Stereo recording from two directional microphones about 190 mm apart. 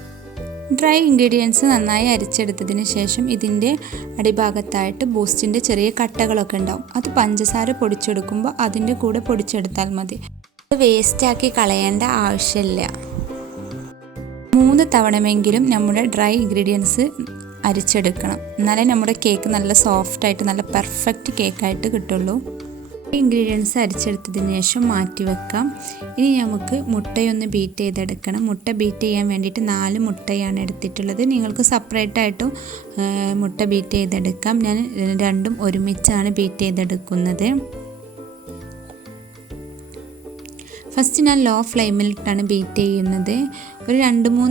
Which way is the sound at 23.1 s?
50° right (ahead or behind).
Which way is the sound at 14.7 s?
50° right (ahead or behind).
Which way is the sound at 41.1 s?
45° right (ahead or behind).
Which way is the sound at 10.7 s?
55° right (ahead or behind).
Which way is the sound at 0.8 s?
50° right (ahead or behind).